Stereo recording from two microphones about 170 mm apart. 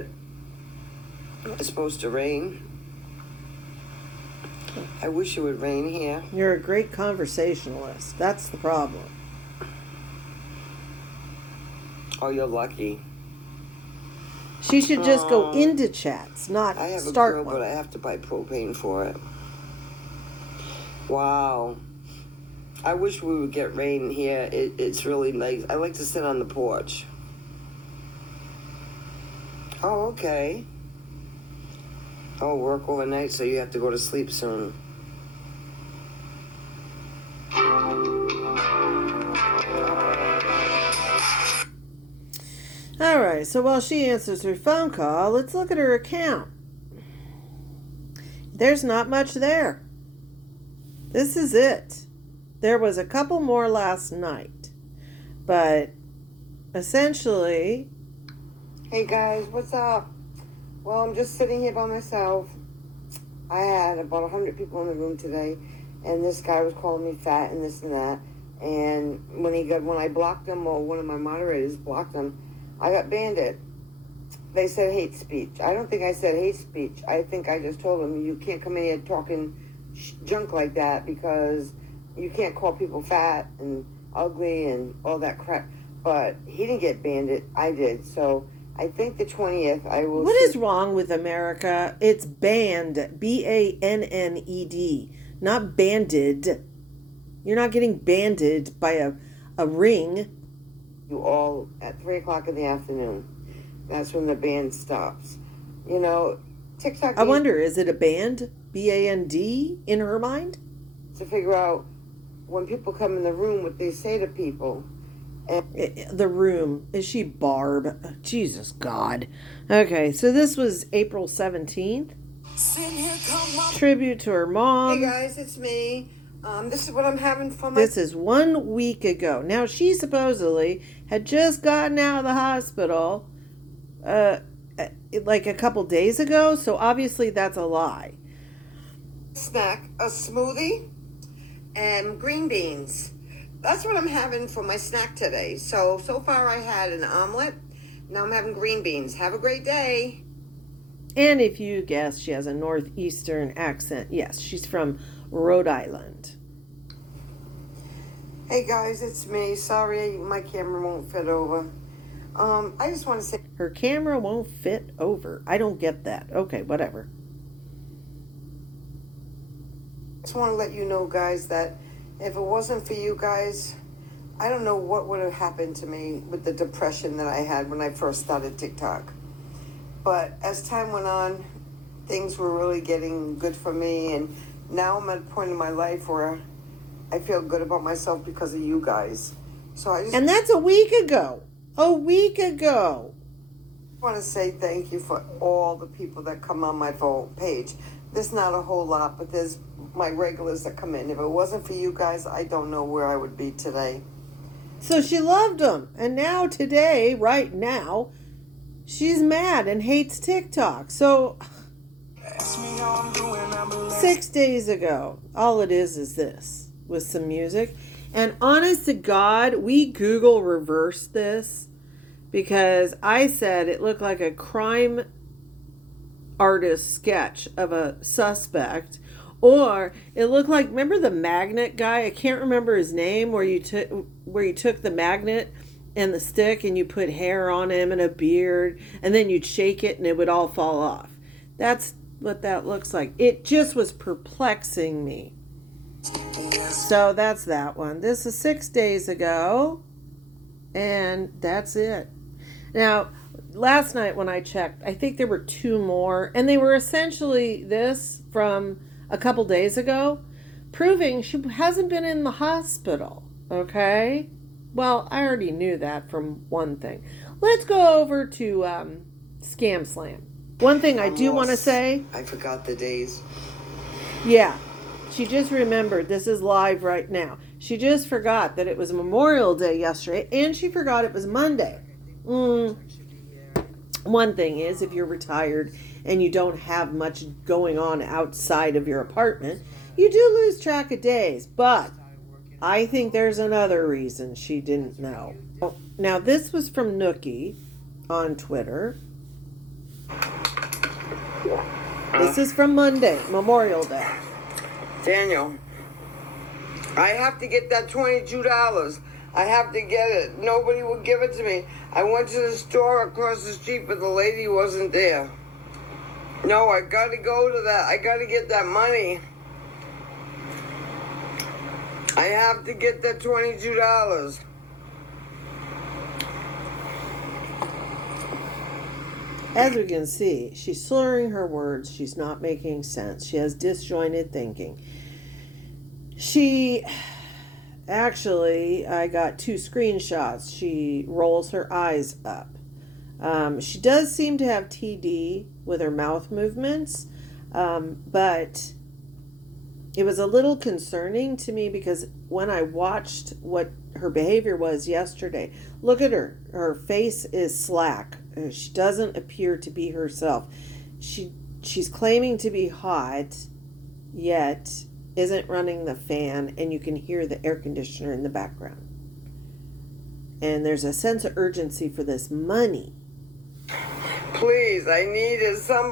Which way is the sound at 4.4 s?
10° right (ahead or behind).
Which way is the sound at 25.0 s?
50° left (ahead or behind).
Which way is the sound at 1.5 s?
10° right (ahead or behind).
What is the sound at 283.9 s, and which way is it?
Speech, 5° right (ahead or behind).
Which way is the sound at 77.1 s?
45° left (ahead or behind).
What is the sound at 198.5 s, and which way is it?
Speech, 40° right (ahead or behind).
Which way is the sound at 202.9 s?
35° right (ahead or behind).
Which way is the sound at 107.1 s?
15° right (ahead or behind).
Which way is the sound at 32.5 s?
50° left (ahead or behind).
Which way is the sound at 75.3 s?
40° left (ahead or behind).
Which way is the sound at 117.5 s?
15° right (ahead or behind).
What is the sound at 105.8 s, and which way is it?
Speech, 40° left (ahead or behind).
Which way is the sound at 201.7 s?
15° right (ahead or behind).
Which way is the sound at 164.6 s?
10° right (ahead or behind).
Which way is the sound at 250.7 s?
20° right (ahead or behind).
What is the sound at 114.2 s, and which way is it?
Speech, 45° left (ahead or behind).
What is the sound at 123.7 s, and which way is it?
Speech, 10° right (ahead or behind).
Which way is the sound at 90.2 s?
15° right (ahead or behind).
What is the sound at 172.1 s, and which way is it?
A man's voice, 80° left.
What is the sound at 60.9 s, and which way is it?
Speech, 45° left (ahead or behind).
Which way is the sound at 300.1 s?
10° right (ahead or behind).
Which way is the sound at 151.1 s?
10° right (ahead or behind).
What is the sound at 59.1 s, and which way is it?
Speech, 40° left (ahead or behind).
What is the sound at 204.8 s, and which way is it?
A woman's voice, 15° right (ahead or behind).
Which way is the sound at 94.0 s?
15° right (ahead or behind).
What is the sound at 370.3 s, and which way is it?
Speech, 15° right (ahead or behind).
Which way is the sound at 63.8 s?
45° left (ahead or behind).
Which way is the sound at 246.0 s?
30° right (ahead or behind).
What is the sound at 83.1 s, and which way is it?
Speech, 45° left (ahead or behind).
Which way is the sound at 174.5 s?
50° left (ahead or behind).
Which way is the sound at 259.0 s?
10° right (ahead or behind).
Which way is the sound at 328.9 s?
25° right (ahead or behind).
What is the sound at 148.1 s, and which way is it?
Speech, 45° left (ahead or behind).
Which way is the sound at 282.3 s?
10° right (ahead or behind).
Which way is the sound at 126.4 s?
60° left (ahead or behind).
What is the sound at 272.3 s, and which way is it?
Speech, 45° left (ahead or behind).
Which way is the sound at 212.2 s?
15° right (ahead or behind).